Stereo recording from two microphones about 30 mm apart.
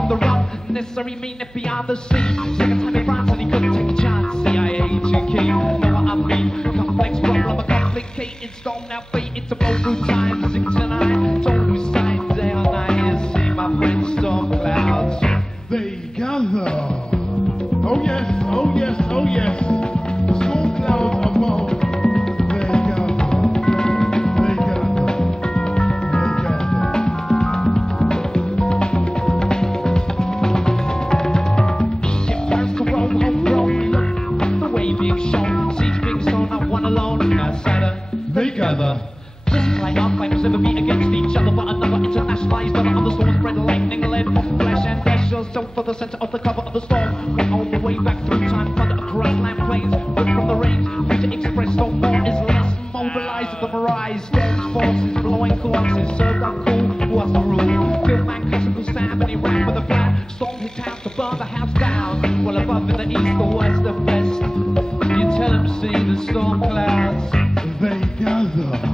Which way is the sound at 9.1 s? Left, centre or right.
Left.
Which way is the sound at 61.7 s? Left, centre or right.
Left.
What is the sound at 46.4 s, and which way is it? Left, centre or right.
Music, left.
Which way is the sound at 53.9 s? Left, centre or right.
Left.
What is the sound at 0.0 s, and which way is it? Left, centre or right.
Music, left.